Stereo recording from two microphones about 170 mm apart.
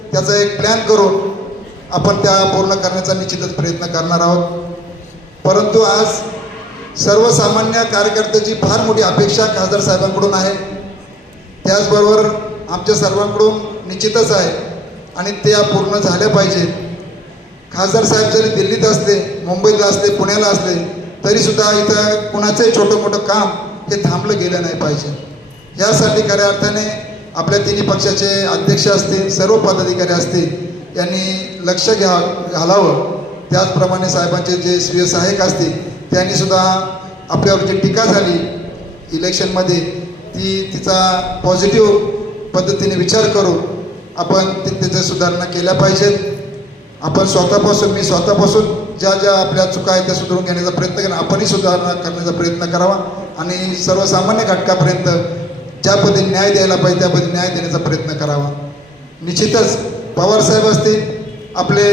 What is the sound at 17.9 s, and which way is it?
A man's voice, 20° left (ahead or behind).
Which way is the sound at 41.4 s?
20° left (ahead or behind).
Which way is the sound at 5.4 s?
20° left (ahead or behind).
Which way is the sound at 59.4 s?
20° left (ahead or behind).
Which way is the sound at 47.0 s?
20° left (ahead or behind).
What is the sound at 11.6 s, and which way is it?
A man's voice, 20° left (ahead or behind).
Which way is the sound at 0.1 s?
20° left (ahead or behind).